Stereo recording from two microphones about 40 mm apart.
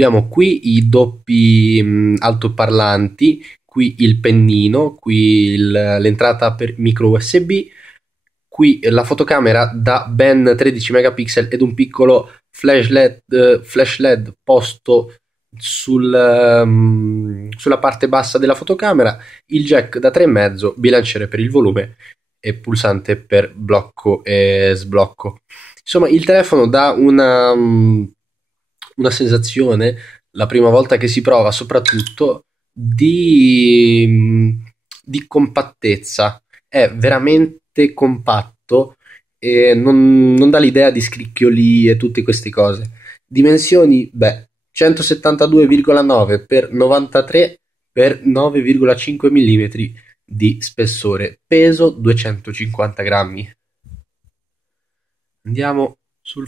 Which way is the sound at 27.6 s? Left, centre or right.
Centre.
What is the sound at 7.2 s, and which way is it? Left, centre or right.
Speech, right.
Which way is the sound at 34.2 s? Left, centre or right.
Centre.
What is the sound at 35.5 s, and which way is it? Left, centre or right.
Speech, centre.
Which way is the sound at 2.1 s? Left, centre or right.
Centre.